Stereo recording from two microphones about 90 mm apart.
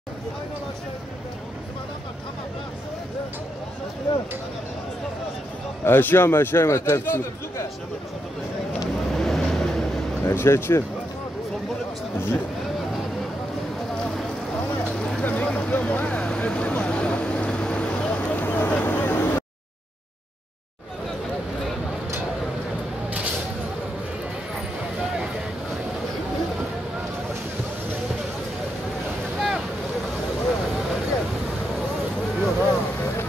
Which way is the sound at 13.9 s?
Centre (ahead or behind).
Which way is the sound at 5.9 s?
25° left (ahead or behind).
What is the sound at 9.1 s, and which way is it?
Vehicle, centre (ahead or behind).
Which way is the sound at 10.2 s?
30° left (ahead or behind).